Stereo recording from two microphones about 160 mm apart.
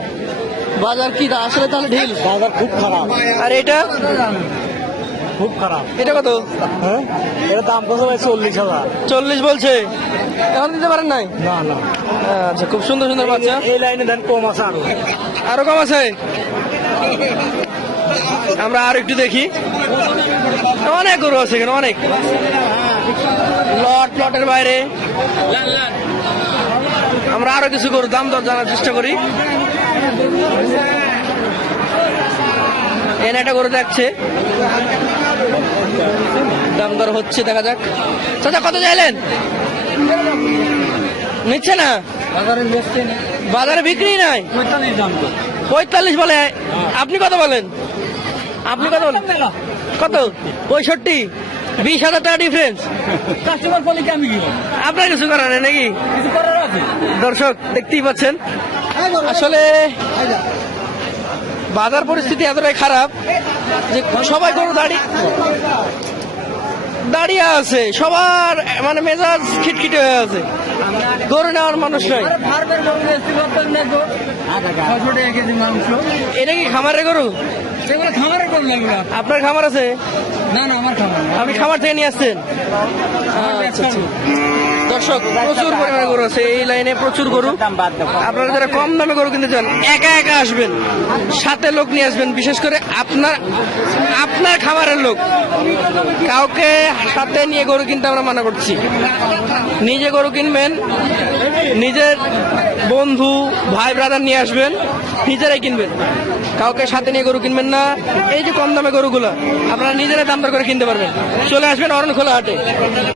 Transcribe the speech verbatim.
বাজার কি আসলে তাহলে ঢিল? বাজার খুব খারাপ। আর এটা খুব খারাপ। এটা কত? হ্যাঁ এটা দাম কত? চল্লিশ হাজার। চল্লিশ বলছে, এখন দিতে পারেন নাই? না না। আচ্ছা, খুব সুন্দর সুন্দর বাচ্চা। এই লাইনে ধান কম আছে, আরো আরো কম আছে। আমরা আর একটু দেখি, অনেক গরু আছে এখানে, অনেক লট লটের বাইরে। আমরা আরো কিছু গরু দাম দর জানার চেষ্টা করি। এনে একটা গরু দেখছে, দাম দর হচ্ছে, দেখা যাক। চাচা কত চাইলেন? নিচ্ছে না, বাজারে বিক্রি নাই। পঁয়তাল্লিশ বলে, আপনি কত বলেন? আপনি কত বলেন? কত? পঁয়ষট্টি। বিশ হাজার টাকা ডিফারেন্স। আপনার কিছু করার নেই নাকি? দর্শক দেখতেই পাচ্ছেন, আসলে বাজার পরিস্থিতি এতটাই খারাপ যে সবাই গরু দাঁড়িয়ে দাঁড়িয়ে আছে, সবার মানে মেজাজ খিটখিটে হয়ে আছে, গরু নেওয়ার মানুষ নাই। এটা কি খামারের গরু? আপনার খামার আছে? না না, আমার খামার। আপনি খামার থেকে নিয়ে আসছেন? দর্শক প্রচুর পরিমাণে গরু আছে এই লাইনে, প্রচুর গরু। আপনারা যারা কম দামে গরু কিনতে চান, একা একা আসবেন, সাথে লোক নিয়ে আসবেন, বিশেষ করে আপনার আপনার খামারের লোক। কাউকে সাথে নিয়ে গরু কিনতে আমরা মানা করছি। নিজে গরু কিনবেন, নিজের বন্ধু ভাই ব্রাদার নিয়ে আসবেন, নিজেরাই কিনবেন, কাউকে সাথে নিয়ে গরু কিনবেন না। এই যে কম দামে গরুগুলা আপনারা নিজেরাই দাম দর করে কিনতে পারবেন। চলে আসবেন অরণখোলা হাটে।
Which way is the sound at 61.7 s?
Centre (ahead or behind).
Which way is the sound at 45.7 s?
10° left (ahead or behind).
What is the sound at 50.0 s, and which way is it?
Speech, 15° left (ahead or behind).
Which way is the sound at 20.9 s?
Centre (ahead or behind).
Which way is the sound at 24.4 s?
Centre (ahead or behind).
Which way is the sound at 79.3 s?
5° left (ahead or behind).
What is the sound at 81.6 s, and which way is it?
A man's voice, 5° left (ahead or behind).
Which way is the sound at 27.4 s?
Centre (ahead or behind).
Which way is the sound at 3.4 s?
5° left (ahead or behind).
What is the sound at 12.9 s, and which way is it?
Speech, 5° left (ahead or behind).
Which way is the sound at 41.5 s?
Centre (ahead or behind).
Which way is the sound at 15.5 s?
Centre (ahead or behind).